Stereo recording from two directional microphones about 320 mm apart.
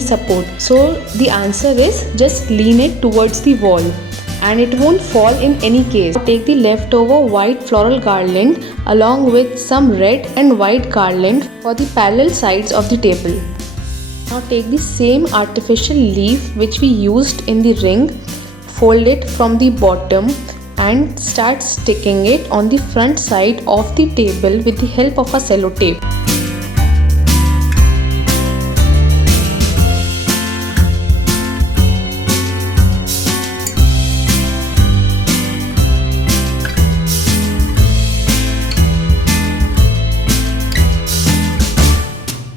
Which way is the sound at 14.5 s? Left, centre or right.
Centre.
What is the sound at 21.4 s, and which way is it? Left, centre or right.
A woman's voice, centre.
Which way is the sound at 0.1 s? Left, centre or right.
Centre.